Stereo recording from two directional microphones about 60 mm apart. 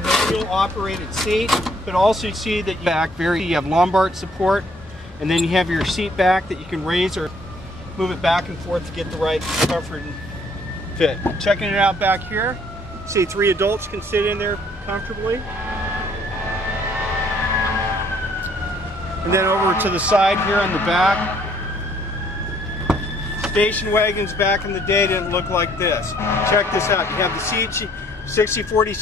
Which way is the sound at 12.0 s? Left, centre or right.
Right.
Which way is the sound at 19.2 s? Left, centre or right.
Right.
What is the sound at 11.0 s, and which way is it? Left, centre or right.
Speech, centre.